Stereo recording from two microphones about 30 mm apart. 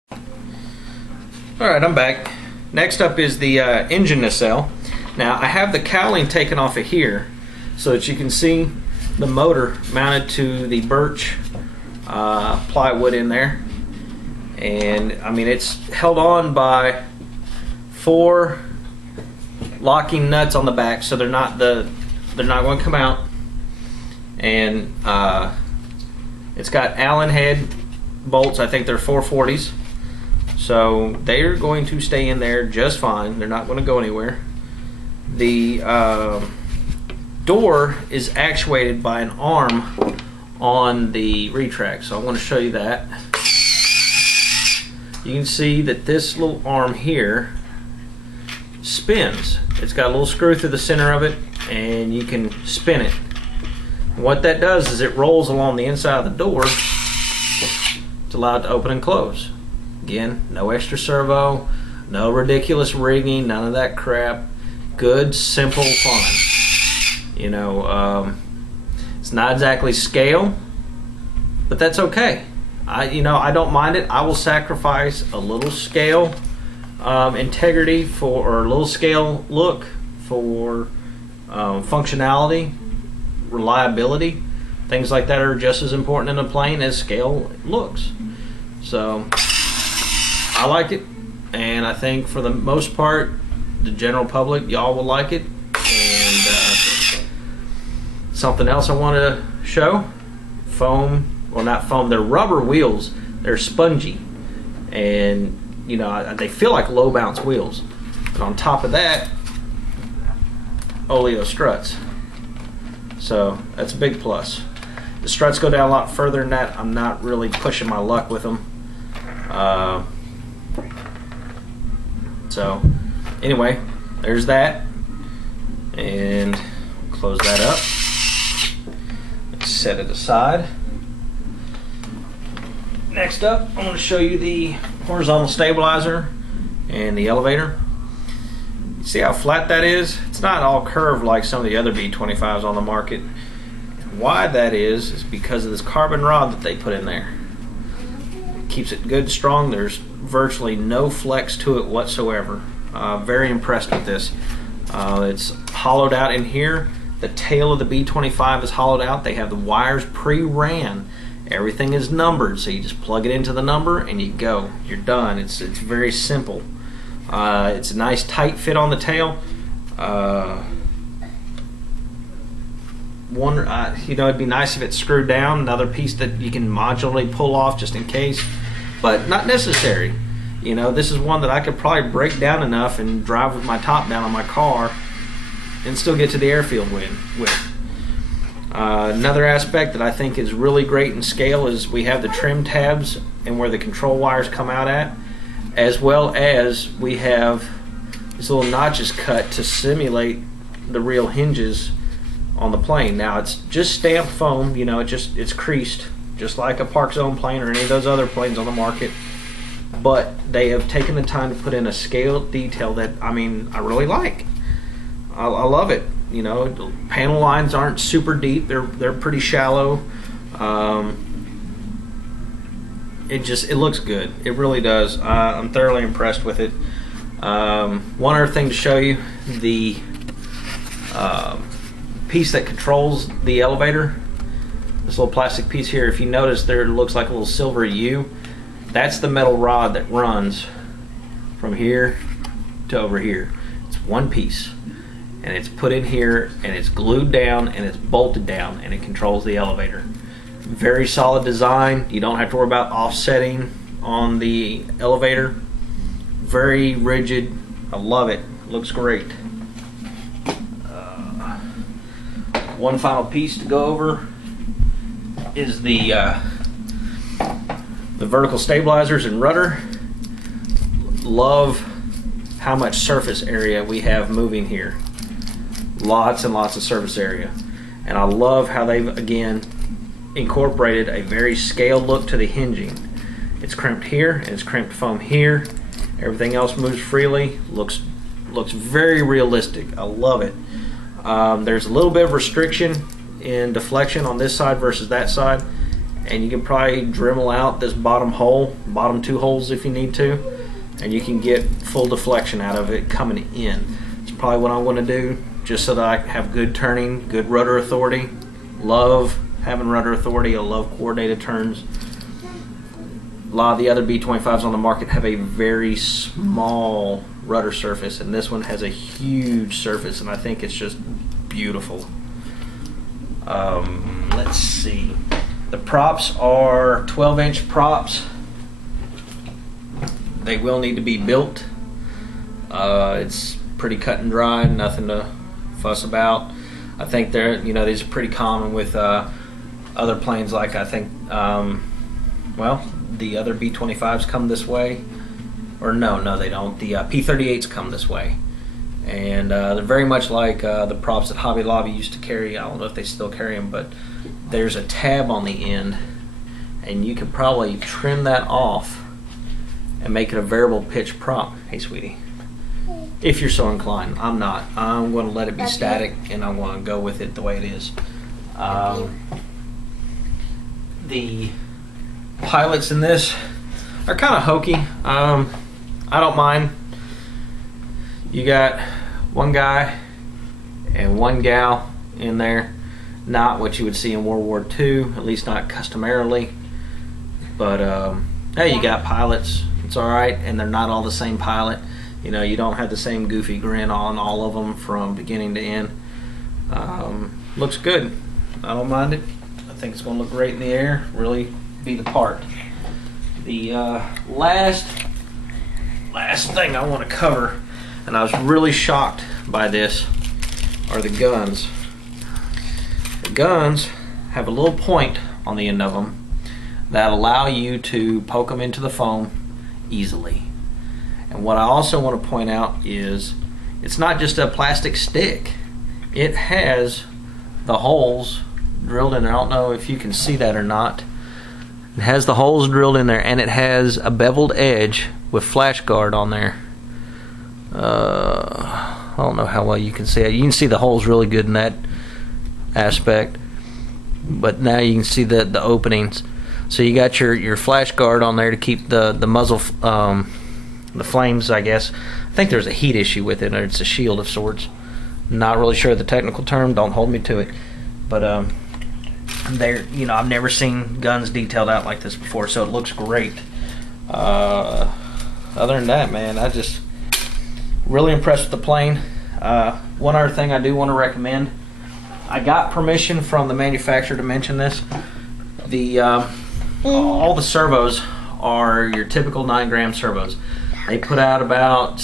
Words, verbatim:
Alright, I'm back. Next up is the uh, engine nacelle. Now I have the cowling taken off of here so that you can see the motor mounted to the birch uh, plywood in there. And I mean, it's held on by four locking nuts on the back, so they're not the they're not going to come out. And uh, it's got Allen head bolts. I think they're four forties, so they're going to stay in there just fine. They're not going to go anywhere. The uh, door is actuated by an arm on the retract, so I want to show you that. You can see that this little arm here spins. It's got a little screw through the center of it, and you can spin it. What that does is it rolls along the inside of the door to allow it to open and close. Again, no extra servo, no ridiculous rigging, none of that crap. Good, simple fun. You know, um, it's not exactly scale, but that's okay. I, you know, I don't mind it. I will sacrifice a little scale um, integrity for, or a little scale look for um, functionality, reliability. Things like that are just as important in a plane as scale looks. So I like it, and I think for the most part the general public, y'all will like it. And uh, something else I wanted to show, foam, well not foam, they're rubber wheels. They're spongy, and you know, they feel like low bounce wheels. And on top of that, Oleo struts. So that's a big plus. The struts go down a lot further than that. I'm not really pushing my luck with them. Uh, so anyway, there's that. And close that up. Let's set it aside. Next up, I want to show you the horizontal stabilizer and the elevator. You see how flat that is? It's not all curved like some of the other B twenty-fives on the market. Why that is is because of this carbon rod that they put in there. It keeps it good, strong. There's virtually no flex to it whatsoever. Uh, very impressed with this. Uh, it's hollowed out in here. The tail of the B twenty-five is hollowed out. They have the wires pre-ran. Everything is numbered, so you just plug it into the number and you go. You're done. It's it's very simple. Uh, it's a nice tight fit on the tail. Uh, one, uh, you know, it'd be nice if it's screwed down. Another piece that you can modularly pull off just in case, but not necessary. You know, this is one that I could probably break down enough and drive with my top down on my car and still get to the airfield with. with. Uh, another aspect that I think is really great in scale is we have the trim tabs and where the control wires come out at, as well as we have these little notches cut to simulate the real hinges on the plane. Now it's just stamped foam, you know, it just it's creased just like a Park Zone plane or any of those other planes on the market, but they have taken the time to put in a scaled detail that, I mean, I really like. I, I love it. You know, panel lines aren't super deep; they're they're pretty shallow. Um, it just it looks good. It really does. Uh, I'm thoroughly impressed with it. Um, one other thing to show you: the uh, piece that controls the elevator. This little plastic piece here. If you notice, there it looks like a little silver U. That's the metal rod that runs from here to over here. It's one piece. And it's put in here, and it's glued down, and it's bolted down, and it controls the elevator. Very solid design. You don't have to worry about offsetting on the elevator. Very rigid. I love it. Looks great. Uh, one final piece to go over is the uh, the vertical stabilizers and rudder. Love how much surface area we have moving here. Lots and lots of surface area. And I love how they've again incorporated a very scaled look to the hinging. It's crimped here and it's crimped foam here. Everything else moves freely. Looks looks very realistic. I love it. Um, there's a little bit of restriction in deflection on this side versus that side, and you can probably Dremel out this bottom hole, bottom two holes if you need to, and you can get full deflection out of it coming in. It's probably what I'm going to do, just so that I have good turning, good rudder authority. Love having rudder authority. I love coordinated turns. A lot of the other B twenty-fives on the market have a very small rudder surface, and this one has a huge surface, and I think it's just beautiful. Um, let's see. The props are twelve inch props. They will need to be built. Uh, it's pretty cut and dry, nothing to fuss about. I think they're, you know, these are pretty common with uh, other planes. Like I think, um, well, the other B twenty-fives come this way, or no, no, they don't. The uh, P thirty-eights come this way, and uh, they're very much like uh, the props that Hobby Lobby used to carry. I don't know if they still carry them, but there's a tab on the end, and you can probably trim that off and make it a variable pitch prop. Hey, sweetie. If you're so inclined. I'm not. I'm going to let it be static, and I'm going to go with it the way it is. Um, the pilots in this are kind of hokey. Um, I don't mind. You got one guy and one gal in there. Not what you would see in World War Two, at least not customarily. But um, hey, you got pilots. It's all right, and they're not all the same pilot. You know, you don't have the same goofy grin on all of them from beginning to end. Um, looks good. I don't mind it. I think it's going to look great in the air. Really be the part. The uh, last last thing I want to cover, and I was really shocked by this, are the guns. The guns have a little point on the end of them that allow you to poke them into the foam easily. And what I also want to point out is it's not just a plastic stick. It has the holes drilled in there. I don't know if you can see that or not. It has the holes drilled in there, and it has a beveled edge with flash guard on there. Uh, I don't know how well you can see it. You can see the holes really good in that aspect, but now you can see the the openings. So you got your your flash guard on there to keep the the muzzle um, the flames, I guess. I think there's a heat issue with it, or it's a shield of sorts. Not really sure the technical term. Don't hold me to it. But um, there, you know, I've never seen guns detailed out like this before, so it looks great. Uh, other than that, man, I just really impressed with the plane. Uh, one other thing I do want to recommend. I got permission from the manufacturer to mention this. The uh, all the servos are your typical nine gram servos. They put out about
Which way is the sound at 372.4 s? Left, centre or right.
Centre.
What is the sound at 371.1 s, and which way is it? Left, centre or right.
Speech, right.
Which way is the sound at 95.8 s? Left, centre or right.
Centre.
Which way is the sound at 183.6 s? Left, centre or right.
Centre.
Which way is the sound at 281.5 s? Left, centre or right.
Centre.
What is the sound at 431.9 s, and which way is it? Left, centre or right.
Speech, left.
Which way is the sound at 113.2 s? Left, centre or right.
Centre.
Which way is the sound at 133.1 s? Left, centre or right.
Right.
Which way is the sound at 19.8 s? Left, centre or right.
Centre.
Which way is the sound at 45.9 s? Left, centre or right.
Centre.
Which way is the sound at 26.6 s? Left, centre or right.
Centre.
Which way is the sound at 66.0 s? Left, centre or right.
Left.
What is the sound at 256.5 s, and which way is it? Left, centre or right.
Speech, centre.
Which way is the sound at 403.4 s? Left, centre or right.
Right.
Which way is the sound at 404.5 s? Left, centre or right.
Right.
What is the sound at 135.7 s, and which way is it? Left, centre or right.
Speech, centre.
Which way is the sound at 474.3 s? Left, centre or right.
Centre.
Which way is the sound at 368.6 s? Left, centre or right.
Right.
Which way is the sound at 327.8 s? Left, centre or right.
Right.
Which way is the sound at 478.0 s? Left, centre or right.
Centre.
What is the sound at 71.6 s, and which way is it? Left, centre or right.
Speech, centre.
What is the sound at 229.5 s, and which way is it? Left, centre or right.
Speech, centre.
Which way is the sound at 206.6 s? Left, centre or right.
Centre.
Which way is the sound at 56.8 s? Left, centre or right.
Left.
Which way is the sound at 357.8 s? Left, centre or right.
Centre.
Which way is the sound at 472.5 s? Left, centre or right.
Right.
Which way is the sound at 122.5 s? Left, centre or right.
Centre.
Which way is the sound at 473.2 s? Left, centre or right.
Centre.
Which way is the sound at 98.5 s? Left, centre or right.
Centre.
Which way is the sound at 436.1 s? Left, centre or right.
Centre.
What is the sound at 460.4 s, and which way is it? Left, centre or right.
Speech, left.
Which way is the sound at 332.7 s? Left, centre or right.
Centre.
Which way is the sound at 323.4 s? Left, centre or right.
Centre.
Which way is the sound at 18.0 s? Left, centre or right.
Centre.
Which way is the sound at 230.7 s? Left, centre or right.
Centre.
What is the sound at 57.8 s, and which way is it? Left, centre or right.
A man's voice, centre.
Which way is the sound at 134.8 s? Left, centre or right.
Right.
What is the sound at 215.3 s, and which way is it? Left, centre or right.
Speech, centre.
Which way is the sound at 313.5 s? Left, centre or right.
Centre.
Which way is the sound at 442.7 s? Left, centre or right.
Centre.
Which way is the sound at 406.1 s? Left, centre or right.
Right.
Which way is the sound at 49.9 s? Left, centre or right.
Centre.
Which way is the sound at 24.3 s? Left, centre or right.
Centre.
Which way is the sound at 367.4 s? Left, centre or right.
Centre.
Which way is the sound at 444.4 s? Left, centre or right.
Centre.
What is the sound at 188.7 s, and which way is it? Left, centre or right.
Speech, centre.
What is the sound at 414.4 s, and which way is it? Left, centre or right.
Speech, centre.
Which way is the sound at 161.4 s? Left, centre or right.
Centre.